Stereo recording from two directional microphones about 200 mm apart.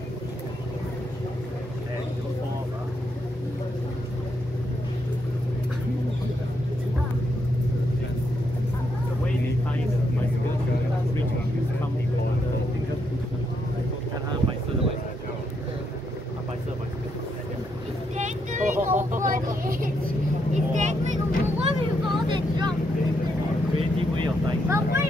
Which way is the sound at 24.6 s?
10° right (ahead or behind).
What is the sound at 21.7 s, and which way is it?
Vehicle, 25° right (ahead or behind).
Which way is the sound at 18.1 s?
40° right (ahead or behind).